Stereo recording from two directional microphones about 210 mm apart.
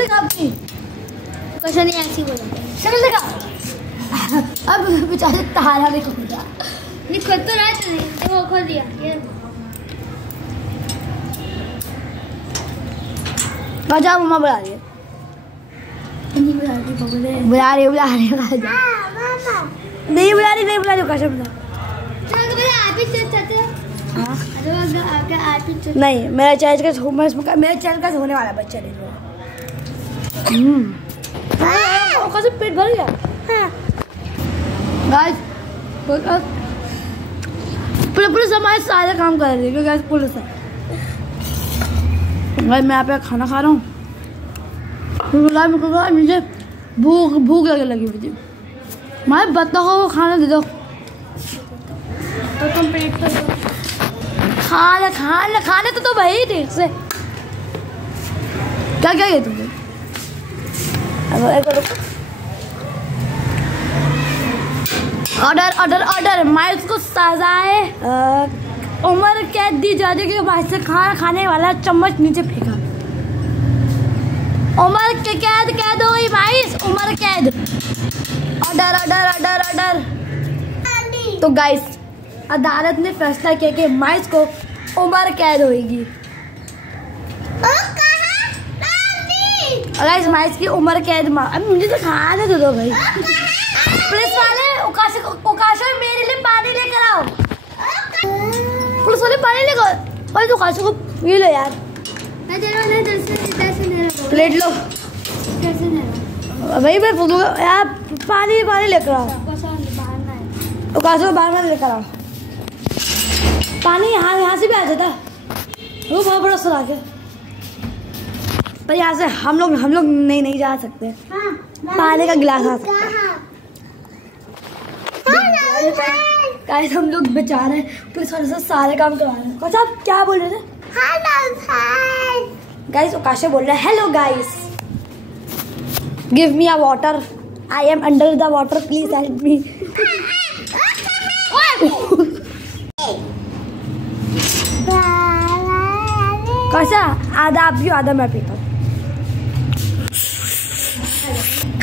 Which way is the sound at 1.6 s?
10° right (ahead or behind).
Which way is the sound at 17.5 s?
Centre (ahead or behind).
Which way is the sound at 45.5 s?
5° right (ahead or behind).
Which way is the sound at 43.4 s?
Centre (ahead or behind).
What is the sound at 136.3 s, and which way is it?
A woman's voice, centre (ahead or behind).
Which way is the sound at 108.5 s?
5° left (ahead or behind).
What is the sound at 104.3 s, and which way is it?
A woman's voice, centre (ahead or behind).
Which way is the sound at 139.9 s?
40° right (ahead or behind).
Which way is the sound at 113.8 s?
25° right (ahead or behind).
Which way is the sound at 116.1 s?
25° right (ahead or behind).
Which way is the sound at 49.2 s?
5° right (ahead or behind).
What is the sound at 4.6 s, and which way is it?
A woman's voice, 15° right (ahead or behind).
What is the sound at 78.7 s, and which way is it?
A woman's voice, 10° right (ahead or behind).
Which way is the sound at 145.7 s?
5° left (ahead or behind).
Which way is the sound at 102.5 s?
45° right (ahead or behind).